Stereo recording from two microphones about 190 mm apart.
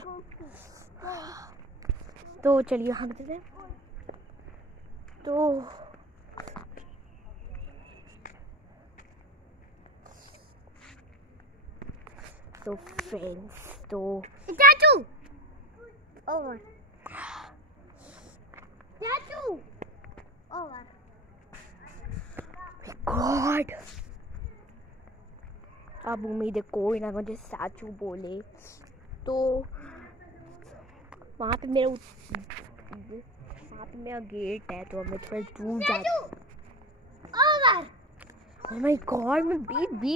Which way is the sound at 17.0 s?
5° right (ahead or behind).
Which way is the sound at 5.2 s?
20° right (ahead or behind).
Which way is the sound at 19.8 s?
40° right (ahead or behind).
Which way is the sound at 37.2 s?
20° right (ahead or behind).